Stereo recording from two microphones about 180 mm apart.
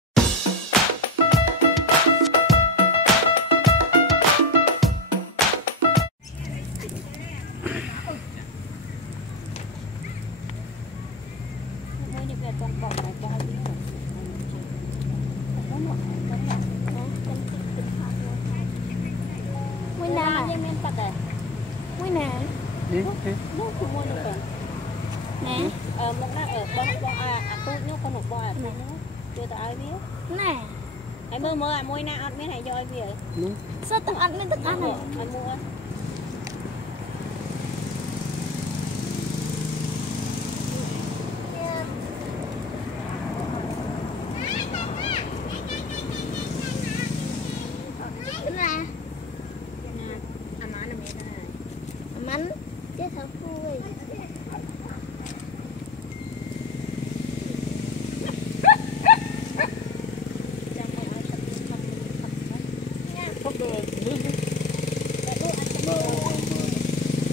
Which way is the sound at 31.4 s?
35° left (ahead or behind).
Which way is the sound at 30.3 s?
40° right (ahead or behind).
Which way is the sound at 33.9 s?
40° right (ahead or behind).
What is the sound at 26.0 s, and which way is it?
Speech, 35° left (ahead or behind).